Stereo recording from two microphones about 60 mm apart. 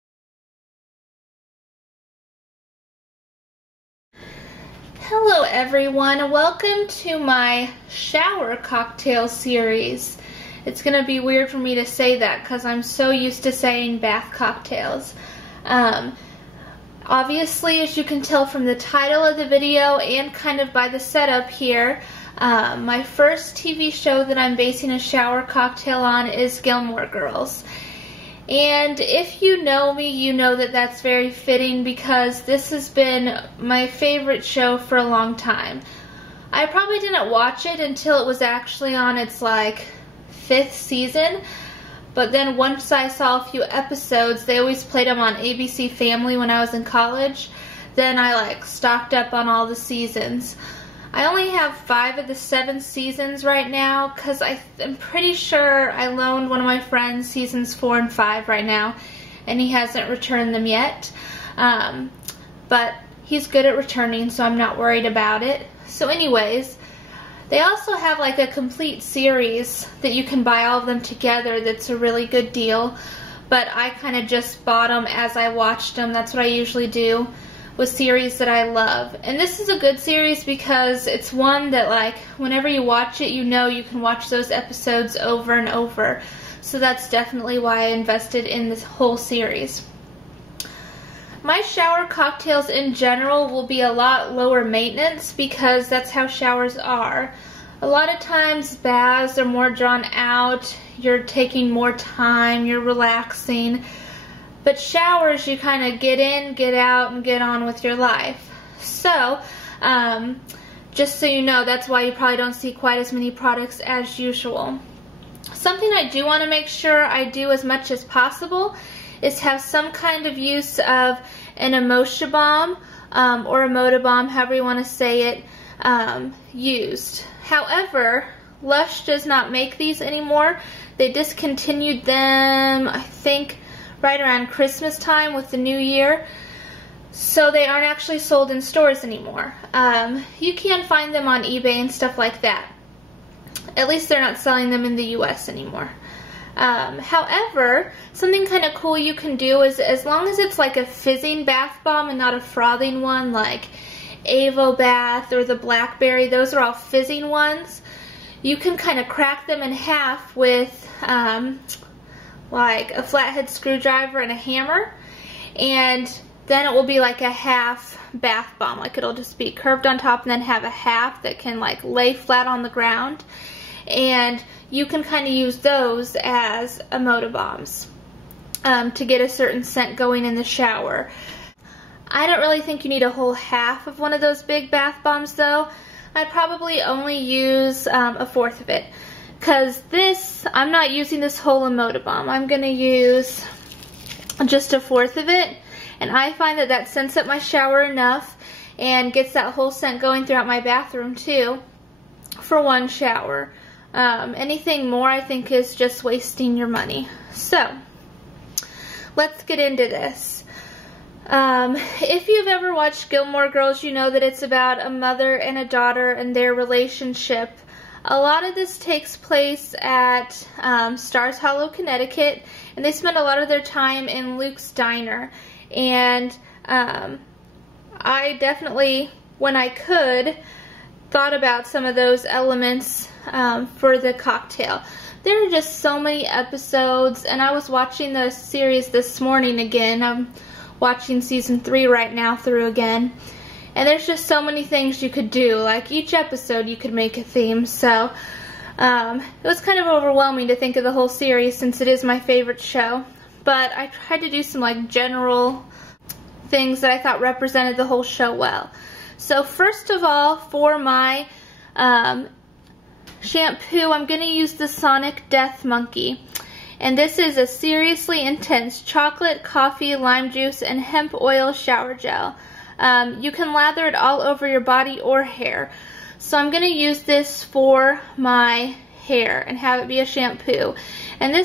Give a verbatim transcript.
Hello everyone, welcome to my shower cocktail series. It's gonna be weird for me to say that because I'm so used to saying bath cocktails. Um, obviously, as you can tell from the title of the video and kind of by the setup here, uh, my first T V show that I'm basing a shower cocktail on is Gilmore Girls. And if you know me, you know that that's very fitting because this has been my favorite show for a long time. I probably didn't watch it until it was actually on its like fifth season, but then once I saw a few episodes, they always played them on A B C Family when I was in college, then I like stocked up on all the seasons. I only have five of the seven seasons right now because I'm pretty sure I loaned one of my friends seasons four and five right now, and he hasn't returned them yet. Um, but he's good at returning, so I'm not worried about it. So anyways, they also have like a complete series that you can buy all of them together that's a really good deal. But I kind of just bought them as I watched them. That's what I usually do with series that I love. And this is a good series because it's one that like whenever you watch it, you know you can watch those episodes over and over. So that's definitely why I invested in this whole series. My shower cocktails in general will be a lot lower maintenance because that's how showers are. A lot of times baths are more drawn out, you're taking more time, you're relaxing. But showers, you kind of get in, get out, and get on with your life. So, um, just so you know, that's why you probably don't see quite as many products as usual. Something I do want to make sure I do as much as possible is have some kind of use of an Emotibomb um, or Emotibomb, however you want to say it, um, used. However, Lush does not make these anymore. They discontinued them, I think, right around Christmas time with the new year, so they aren't actually sold in stores anymore. Um, you can find them on eBay and stuff like that. At least they're not selling them in the U S anymore. Um, however, something kind of cool you can do is, as long as it's like a fizzing bath bomb and not a frothing one like Avobath or the Blackberry, those are all fizzing ones, you can kind of crack them in half with um, like a flathead screwdriver and a hammer, and then it will be like a half bath bomb. Like it'll just be curved on top and then have a half that can like lay flat on the ground, and you can kind of use those as Emotibombs um, to get a certain scent going in the shower. I don't really think you need a whole half of one of those big bath bombs though. I'd probably only use um, a fourth of it. Because this, I'm not using this whole Emotibomb. I'm going to use just a fourth of it. And I find that that scents up my shower enough and gets that whole scent going throughout my bathroom too for one shower. Um, anything more I think is just wasting your money. So, let's get into this. Um, if you've ever watched Gilmore Girls, you know that it's about a mother and a daughter and their relationship. A lot of this takes place at um, Stars Hollow, Connecticut, and they spend a lot of their time in Luke's diner. And um, I definitely, when I could, thought about some of those elements um, for the cocktail. There are just so many episodes, and I was watching the series this morning again. I'm watching season three right now through again. And there's just so many things you could do. Like each episode you could make a theme. So um, it was kind of overwhelming to think of the whole series since it is my favorite show. But I tried to do some like general things that I thought represented the whole show well. So first of all, for my um, shampoo, I'm going to use the Sonic Death Monkey. And this is a seriously intense chocolate, coffee, lime juice, and hemp oil shower gel. Um, you can lather it all over your body or hair. So I'm going to use this for my hair and have it be a shampoo. And this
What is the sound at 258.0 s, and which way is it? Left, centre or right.
A woman's voice, left.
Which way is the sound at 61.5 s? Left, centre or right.
Left.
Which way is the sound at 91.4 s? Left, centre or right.
Left.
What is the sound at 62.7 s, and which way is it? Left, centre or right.
A woman's voice, left.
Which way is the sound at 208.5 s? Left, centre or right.
Left.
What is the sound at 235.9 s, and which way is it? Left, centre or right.
A woman's voice, left.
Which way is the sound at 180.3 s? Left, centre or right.
Left.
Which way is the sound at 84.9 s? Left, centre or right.
Left.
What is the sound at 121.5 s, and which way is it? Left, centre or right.
A woman's voice, left.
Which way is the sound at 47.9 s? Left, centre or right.
Left.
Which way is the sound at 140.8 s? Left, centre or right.
Left.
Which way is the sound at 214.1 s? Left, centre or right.
Left.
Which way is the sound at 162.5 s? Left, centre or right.
Left.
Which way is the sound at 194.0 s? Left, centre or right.
Left.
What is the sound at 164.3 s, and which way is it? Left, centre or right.
A woman's voice, left.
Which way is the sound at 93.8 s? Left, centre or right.
Left.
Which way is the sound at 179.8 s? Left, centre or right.
Left.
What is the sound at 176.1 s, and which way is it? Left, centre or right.
A woman's voice, left.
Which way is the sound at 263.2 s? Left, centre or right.
Left.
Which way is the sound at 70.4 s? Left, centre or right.
Left.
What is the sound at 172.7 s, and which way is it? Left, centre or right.
A woman's voice, left.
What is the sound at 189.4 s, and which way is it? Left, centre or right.
A woman's voice, left.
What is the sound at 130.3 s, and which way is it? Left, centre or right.
A woman's voice, left.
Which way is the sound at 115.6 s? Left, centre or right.
Left.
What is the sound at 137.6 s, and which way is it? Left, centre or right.
A woman's voice, left.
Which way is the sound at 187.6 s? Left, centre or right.
Left.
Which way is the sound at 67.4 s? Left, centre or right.
Left.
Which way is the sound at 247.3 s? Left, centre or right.
Left.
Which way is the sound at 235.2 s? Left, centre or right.
Left.